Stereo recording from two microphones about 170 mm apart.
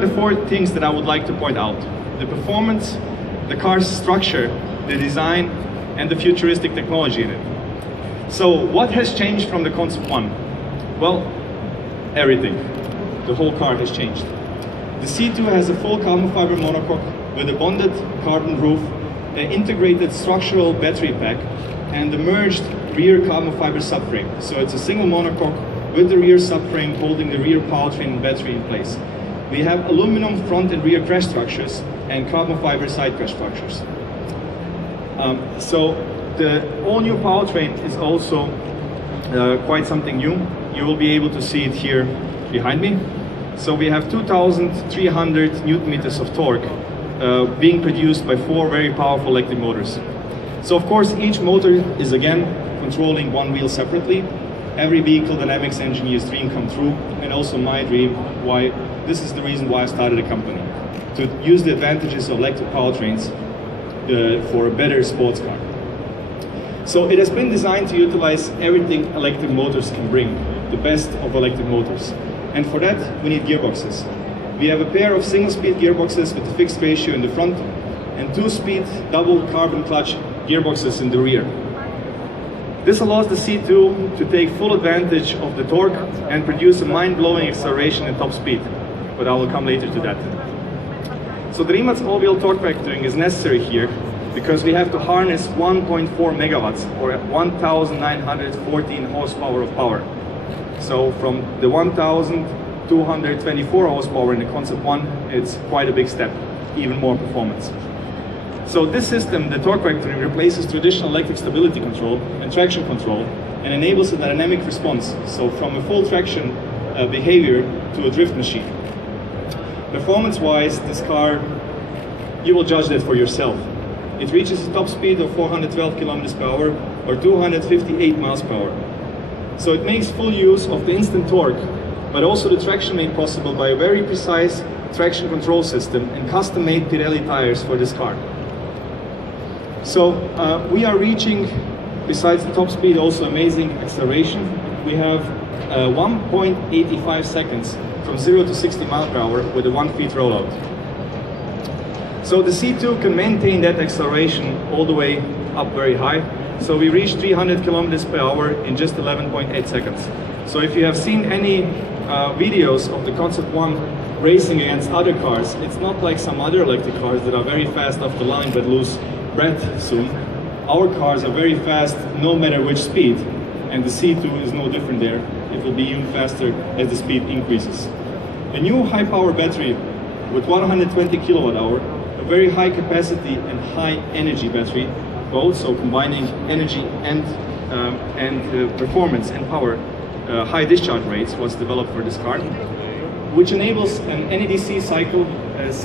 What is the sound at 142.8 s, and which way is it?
Speech, 35° left (ahead or behind).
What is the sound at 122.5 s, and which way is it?
Speech, 45° left (ahead or behind).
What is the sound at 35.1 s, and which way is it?
Speech, 45° left (ahead or behind).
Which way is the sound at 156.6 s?
15° left (ahead or behind).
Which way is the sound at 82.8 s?
10° left (ahead or behind).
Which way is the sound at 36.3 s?
15° left (ahead or behind).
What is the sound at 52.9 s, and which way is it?
Speech, 50° left (ahead or behind).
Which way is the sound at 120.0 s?
45° left (ahead or behind).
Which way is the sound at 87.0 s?
10° left (ahead or behind).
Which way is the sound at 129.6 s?
45° left (ahead or behind).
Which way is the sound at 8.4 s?
5° left (ahead or behind).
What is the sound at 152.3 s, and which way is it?
Speech, 25° left (ahead or behind).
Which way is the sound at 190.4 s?
5° left (ahead or behind).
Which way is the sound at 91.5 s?
10° left (ahead or behind).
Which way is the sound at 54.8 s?
55° left (ahead or behind).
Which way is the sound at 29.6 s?
55° left (ahead or behind).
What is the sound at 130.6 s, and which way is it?
A man's voice, 35° left (ahead or behind).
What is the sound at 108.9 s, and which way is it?
A man's voice, 10° left (ahead or behind).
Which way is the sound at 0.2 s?
5° left (ahead or behind).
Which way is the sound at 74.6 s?
50° left (ahead or behind).